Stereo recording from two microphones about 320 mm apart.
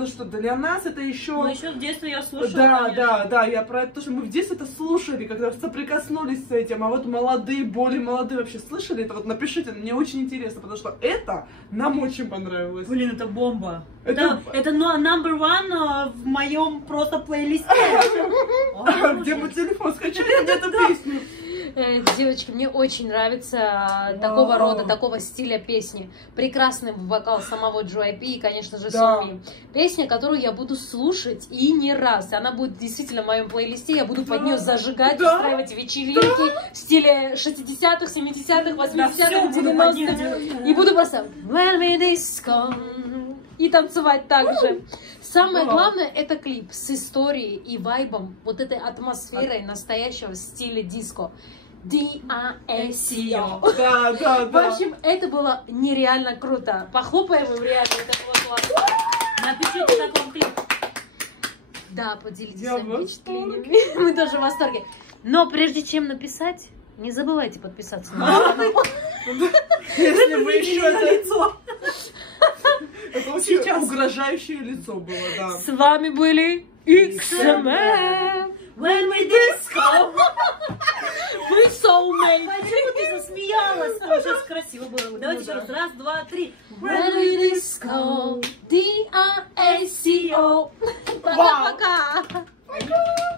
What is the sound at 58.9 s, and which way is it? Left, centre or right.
Clapping, centre.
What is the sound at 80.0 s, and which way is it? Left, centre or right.
Speech, centre.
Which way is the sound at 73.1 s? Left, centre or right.
Centre.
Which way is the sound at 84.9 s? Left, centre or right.
Centre.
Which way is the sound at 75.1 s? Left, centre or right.
Centre.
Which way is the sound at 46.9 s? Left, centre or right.
Centre.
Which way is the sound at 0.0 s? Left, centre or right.
Centre.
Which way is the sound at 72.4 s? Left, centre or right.
Centre.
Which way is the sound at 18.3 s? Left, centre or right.
Centre.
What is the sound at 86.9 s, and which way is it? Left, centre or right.
Female singing, centre.